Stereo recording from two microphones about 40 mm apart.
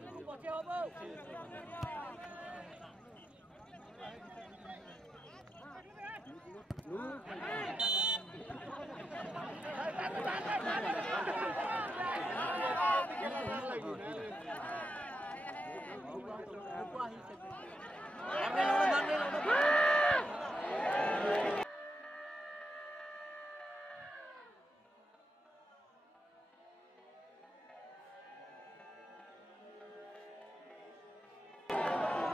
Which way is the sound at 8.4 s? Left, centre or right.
Left.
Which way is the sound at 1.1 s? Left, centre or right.
Left.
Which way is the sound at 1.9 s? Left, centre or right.
Left.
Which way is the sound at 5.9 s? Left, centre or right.
Right.